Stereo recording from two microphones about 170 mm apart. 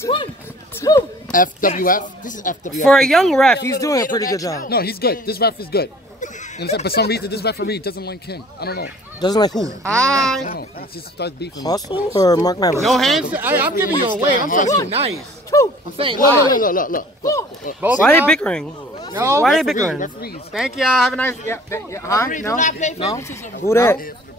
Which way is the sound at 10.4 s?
60° left (ahead or behind).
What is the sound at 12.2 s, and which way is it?
Speech, 20° left (ahead or behind).